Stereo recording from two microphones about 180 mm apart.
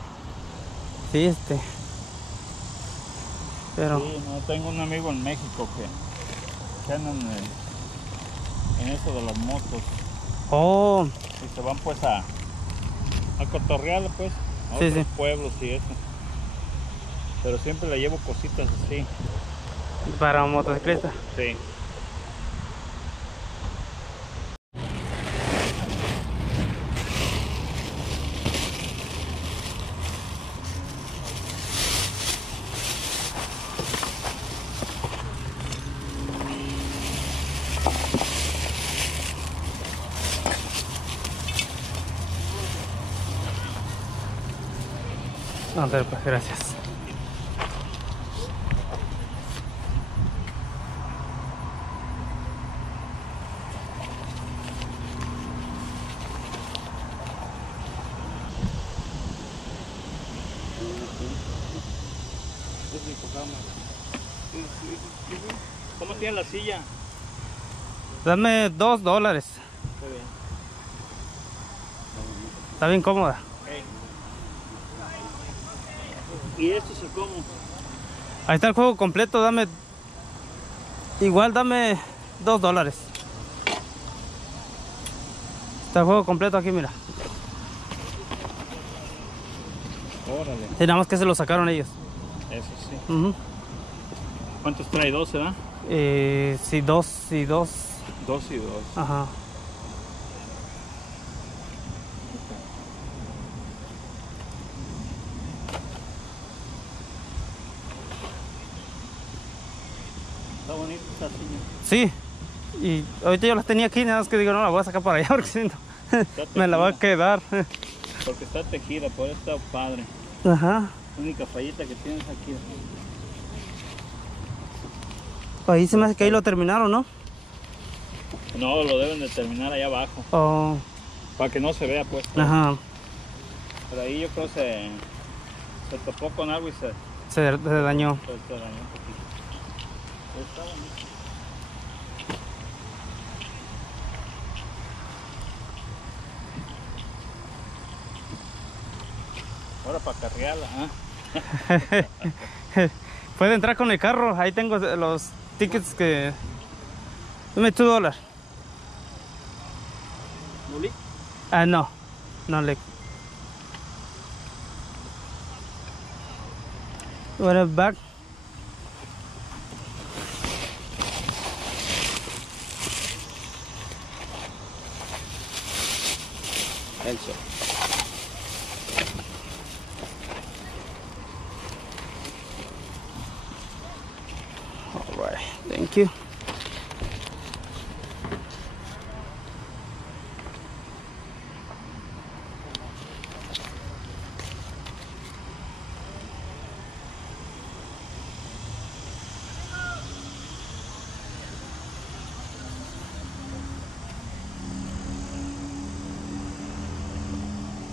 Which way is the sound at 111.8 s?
Centre (ahead or behind).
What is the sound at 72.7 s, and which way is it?
Speech, centre (ahead or behind).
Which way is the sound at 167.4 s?
Centre (ahead or behind).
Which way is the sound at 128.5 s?
Centre (ahead or behind).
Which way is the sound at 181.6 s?
Centre (ahead or behind).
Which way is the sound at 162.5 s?
Centre (ahead or behind).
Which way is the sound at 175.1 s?
Centre (ahead or behind).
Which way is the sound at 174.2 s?
Centre (ahead or behind).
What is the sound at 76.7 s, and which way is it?
Speech, centre (ahead or behind).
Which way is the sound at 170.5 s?
Centre (ahead or behind).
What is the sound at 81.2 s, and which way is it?
Speech, centre (ahead or behind).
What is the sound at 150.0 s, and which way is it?
Speech, centre (ahead or behind).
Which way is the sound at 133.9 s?
Centre (ahead or behind).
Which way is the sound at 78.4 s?
Centre (ahead or behind).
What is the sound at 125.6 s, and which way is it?
Speech, centre (ahead or behind).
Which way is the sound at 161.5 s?
Centre (ahead or behind).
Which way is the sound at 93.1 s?
Centre (ahead or behind).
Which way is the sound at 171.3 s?
Centre (ahead or behind).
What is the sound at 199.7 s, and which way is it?
Vehicle, centre (ahead or behind).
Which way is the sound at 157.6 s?
Centre (ahead or behind).